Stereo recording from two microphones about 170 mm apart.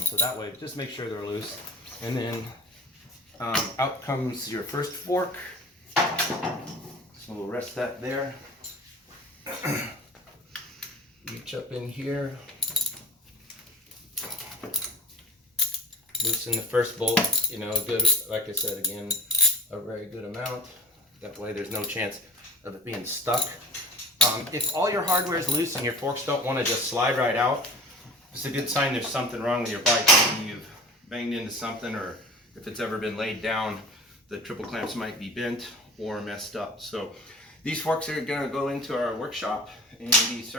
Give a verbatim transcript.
So that way, just make sure they're loose. And then um, out comes your first fork. So we'll rest that there. Reach up in here. Loosen the first bolt, you know, good, like I said, again, a very good amount. That way there's no chance of it being stuck. Um, if all your hardware is loose and your forks don't want to just slide right out, it's a good sign there's something wrong with your bike. Maybe you've banged into something, or if it's ever been laid down, the triple clamps might be bent or messed up. So these forks are going to go into our workshop and be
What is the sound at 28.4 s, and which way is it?
Speech, 5° right (ahead or behind).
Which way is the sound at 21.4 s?
5° right (ahead or behind).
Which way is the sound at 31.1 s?
Centre (ahead or behind).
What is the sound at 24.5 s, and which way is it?
Speech, 20° right (ahead or behind).